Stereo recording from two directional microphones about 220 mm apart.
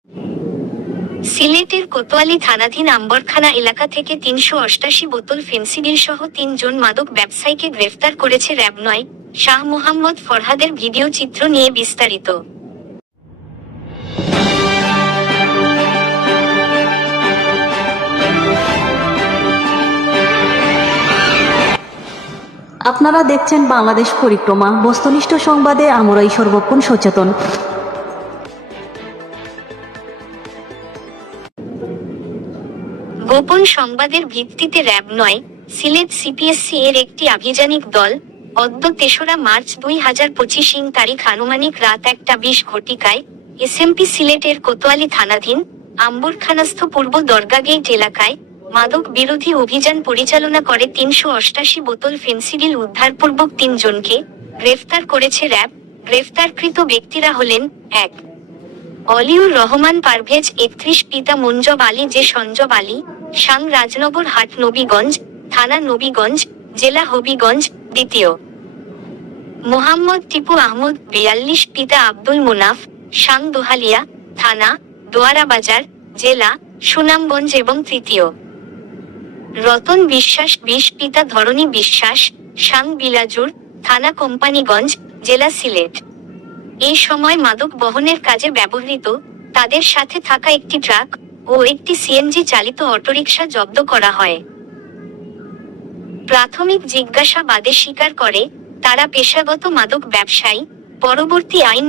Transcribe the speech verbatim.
সিলেটের কোতোয়ালি থানাধীন আম্বরখানা এলাকা থেকে তিনশো অষ্টাশি বোতল ফেনসিডিল সহ তিনজন মাদক ব্যবসায়ীকে গ্রেফতার করেছে র্যাব নয়। শাহ মোহাম্মদ ফরহাদের ভিডিও চিত্র নিয়ে বিস্তারিত। আপনারা দেখছেন বাংলাদেশ পরিক্রমা, বস্তুনিষ্ঠ সংবাদে আমরাই সর্বক্ষণ সচেতন। গোপন সংবাদের ভিত্তিতে র্যাব নয় সিলেট সিপিএসসি এর একটি আভিযানিক দল অদ্য তেসরা মার্চ দুই হাজার পঁচিশ ইং তারিখ আনুমানিক রাত একটা বিশ ঘটিকায় এসএমপি সিলেটের কোতোয়ালি থানাধীন আম্বরখানাস্থ পূর্ব দরগা গেট এলাকায় মাদক বিরোধী অভিযান পরিচালনা করে তিনশো অষ্টাশি বোতল ফেনসিডিল উদ্ধারপূর্বক তিনজনকে গ্রেফতার করেছে র্যাব। গ্রেফতারকৃত ব্যক্তিরা হলেন এক অলিউর রহমান পারভেজ একত্রিশ, পিতা মঞ্জব আলী যে সঞ্জব আলী, সাং রাজনগর হাট নবীগঞ্জ, থানা নবীগঞ্জ, জেলা হবিগঞ্জ। দ্বিতীয় মোহাম্মদ টিপু আহমদ বিয়াল্লিশ, পিতা আব্দুল মোনাফ, সাং দোহালিয়া, থানা দোয়ারাবাজার, জেলা সুনামগঞ্জ। এবং তৃতীয় রতন বিশ্বাস বিশ, পিতা ধরণী বিশ্বাস, সাং বিলাজুর, থানা কোম্পানিগঞ্জ, জেলা সিলেট। এই সময় মাদক বহনের কাজে ব্যবহৃত তাদের সাথে থাকা একটি ট্রাক ও একটি সিএনজি চালিত অটোরিকশা জব্দ করা হয়। প্রাথমিক জিজ্ঞাসাবাদে স্বীকার করে তারা পেশাগত মাদক ব্যবসায়ী। পরবর্তী আইন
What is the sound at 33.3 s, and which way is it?
A woman's voice, 35° right (ahead or behind).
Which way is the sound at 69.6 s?
35° right (ahead or behind).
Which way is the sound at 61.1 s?
35° right (ahead or behind).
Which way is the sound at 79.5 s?
35° right (ahead or behind).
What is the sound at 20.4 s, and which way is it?
Music, centre (ahead or behind).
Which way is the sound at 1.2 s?
35° right (ahead or behind).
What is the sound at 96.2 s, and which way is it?
A woman's voice, 35° right (ahead or behind).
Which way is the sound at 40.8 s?
35° right (ahead or behind).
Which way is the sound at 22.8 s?
Centre (ahead or behind).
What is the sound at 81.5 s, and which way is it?
A woman's voice, 35° right (ahead or behind).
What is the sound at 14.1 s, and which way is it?
Music, centre (ahead or behind).